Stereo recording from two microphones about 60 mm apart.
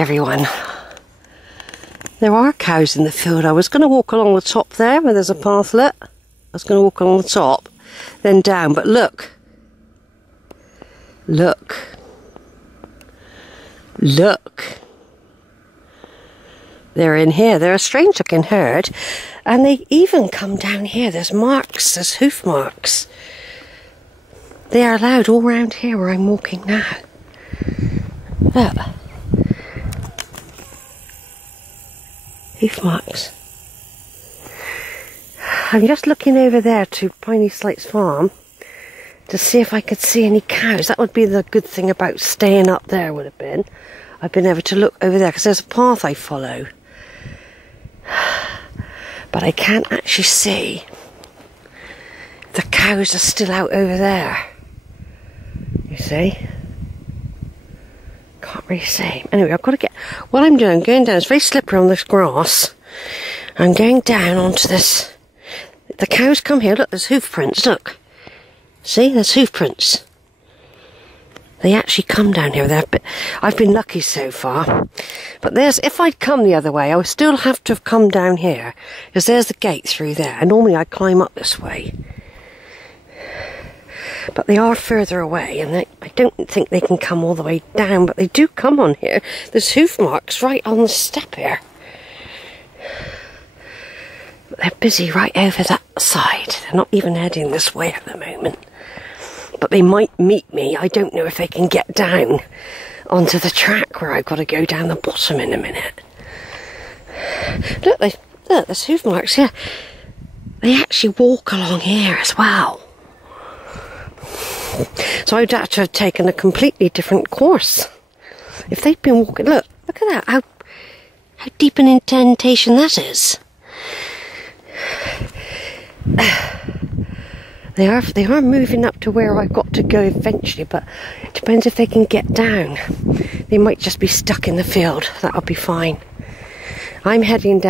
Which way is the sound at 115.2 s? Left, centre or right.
Centre.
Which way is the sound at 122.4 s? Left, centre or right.
Centre.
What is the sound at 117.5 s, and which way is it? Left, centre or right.
Speech, centre.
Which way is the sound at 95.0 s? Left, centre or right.
Centre.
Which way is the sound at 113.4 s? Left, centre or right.
Centre.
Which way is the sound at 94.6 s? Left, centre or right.
Centre.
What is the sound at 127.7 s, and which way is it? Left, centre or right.
Speech, centre.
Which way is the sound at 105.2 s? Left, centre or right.
Centre.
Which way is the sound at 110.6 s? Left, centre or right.
Centre.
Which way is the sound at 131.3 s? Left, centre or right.
Centre.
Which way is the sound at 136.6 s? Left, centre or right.
Centre.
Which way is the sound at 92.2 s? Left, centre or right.
Centre.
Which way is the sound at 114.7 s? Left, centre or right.
Centre.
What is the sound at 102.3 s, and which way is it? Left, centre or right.
Speech, centre.